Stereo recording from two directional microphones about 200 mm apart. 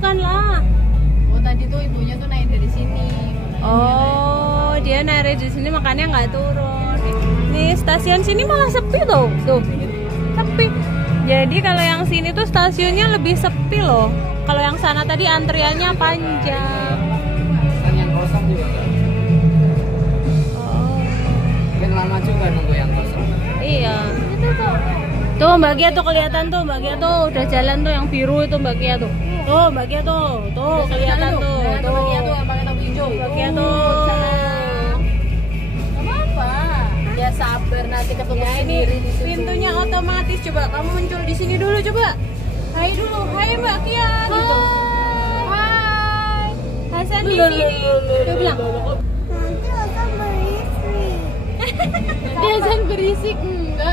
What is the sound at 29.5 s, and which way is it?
Speech, 35° right (ahead or behind).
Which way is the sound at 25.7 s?
30° right (ahead or behind).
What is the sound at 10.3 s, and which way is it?
Music, 15° right (ahead or behind).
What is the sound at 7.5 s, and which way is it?
Speech, 40° right (ahead or behind).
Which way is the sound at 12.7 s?
40° right (ahead or behind).